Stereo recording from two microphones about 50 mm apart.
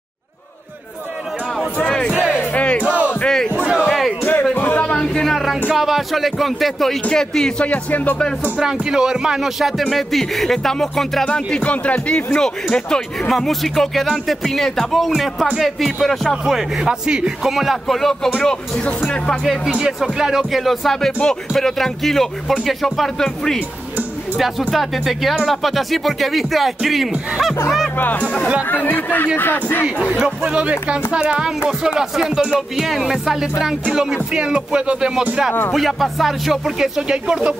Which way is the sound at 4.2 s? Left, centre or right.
Left.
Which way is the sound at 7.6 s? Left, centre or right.
Left.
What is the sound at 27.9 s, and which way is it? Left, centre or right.
Speech, left.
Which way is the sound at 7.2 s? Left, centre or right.
Centre.